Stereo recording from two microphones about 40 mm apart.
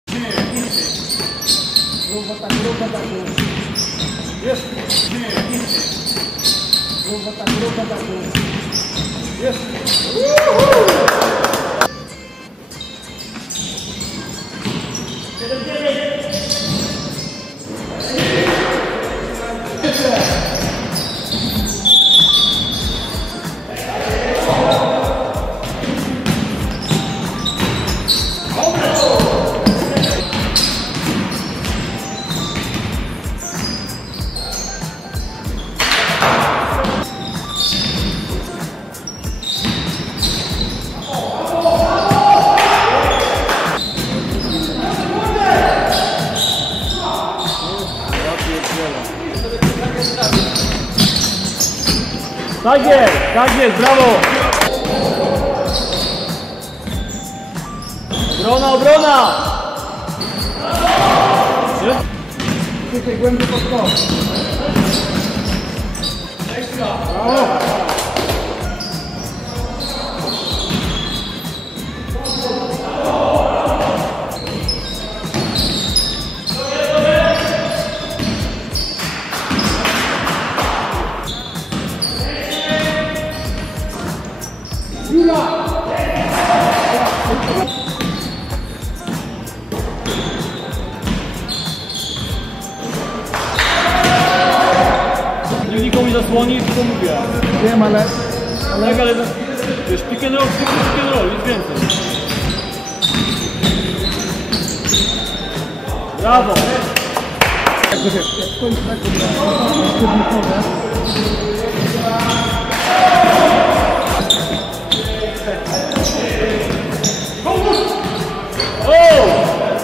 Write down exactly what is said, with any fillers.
Tak jest, tak jest, brawo! Obrona, obrona! Tutaj głębiej pod skok. Brawo! Nie nikomu nie zasłoni, tylko mówię. Wiem, ale... ale... Tak, ale... Wiesz, pick and roll, pick and roll, nic więcej. Brawo! Jak to wiesz, jak to jest tak, to jest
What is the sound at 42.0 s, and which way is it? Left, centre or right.
Music, centre.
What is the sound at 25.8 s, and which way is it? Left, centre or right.
Music, centre.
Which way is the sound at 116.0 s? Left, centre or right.
Centre.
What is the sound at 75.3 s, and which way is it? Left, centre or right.
Basketball bounce, centre.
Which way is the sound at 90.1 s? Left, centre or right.
Centre.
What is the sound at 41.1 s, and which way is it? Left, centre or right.
Basketball bounce, centre.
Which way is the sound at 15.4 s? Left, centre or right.
Centre.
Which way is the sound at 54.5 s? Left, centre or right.
Centre.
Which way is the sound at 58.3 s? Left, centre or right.
Centre.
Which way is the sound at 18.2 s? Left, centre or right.
Centre.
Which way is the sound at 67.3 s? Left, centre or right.
Centre.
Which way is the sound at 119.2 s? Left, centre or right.
Centre.